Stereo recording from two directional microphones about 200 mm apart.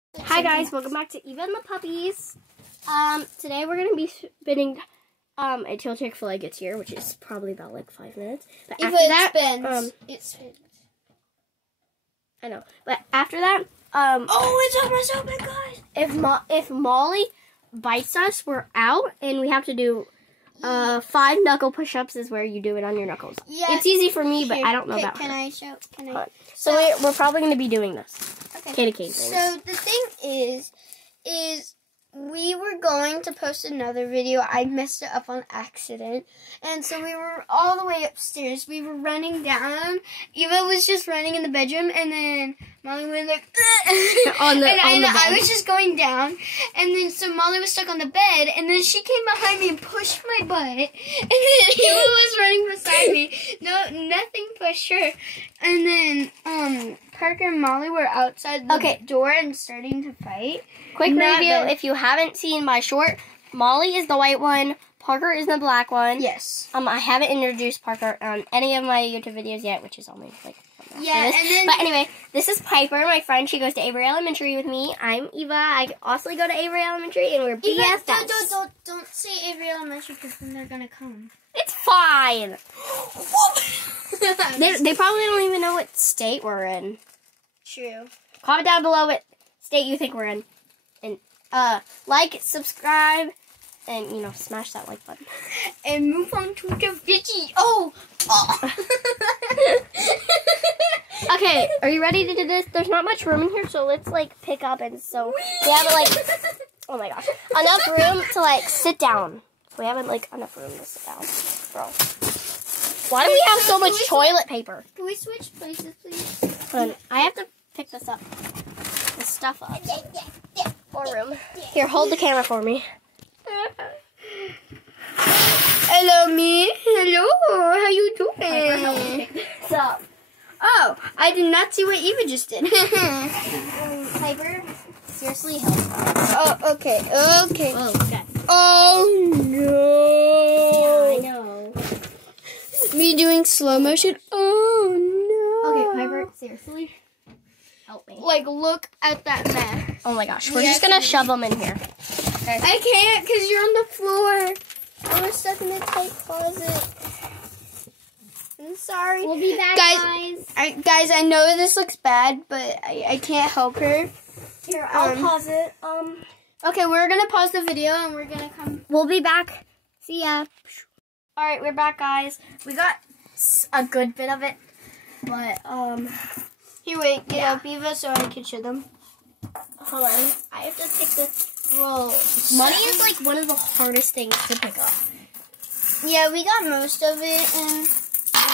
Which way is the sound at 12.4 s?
Centre (ahead or behind).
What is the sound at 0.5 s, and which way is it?
Speech, 5° right (ahead or behind).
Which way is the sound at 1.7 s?
5° left (ahead or behind).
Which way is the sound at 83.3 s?
25° right (ahead or behind).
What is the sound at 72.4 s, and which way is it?
Speech, 15° left (ahead or behind).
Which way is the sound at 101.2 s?
Centre (ahead or behind).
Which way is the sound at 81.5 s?
5° right (ahead or behind).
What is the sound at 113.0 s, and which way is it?
A child's voice, centre (ahead or behind).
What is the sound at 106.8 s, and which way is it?
Speech, 10° right (ahead or behind).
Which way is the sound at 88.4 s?
10° left (ahead or behind).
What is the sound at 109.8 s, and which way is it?
A child's voice, 20° right (ahead or behind).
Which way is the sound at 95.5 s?
10° right (ahead or behind).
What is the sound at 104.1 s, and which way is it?
A child's voice, 5° left (ahead or behind).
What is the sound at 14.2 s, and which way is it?
Speech, 35° right (ahead or behind).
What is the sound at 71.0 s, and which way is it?
Speech, 25° right (ahead or behind).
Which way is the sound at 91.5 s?
15° left (ahead or behind).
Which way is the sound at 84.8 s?
Centre (ahead or behind).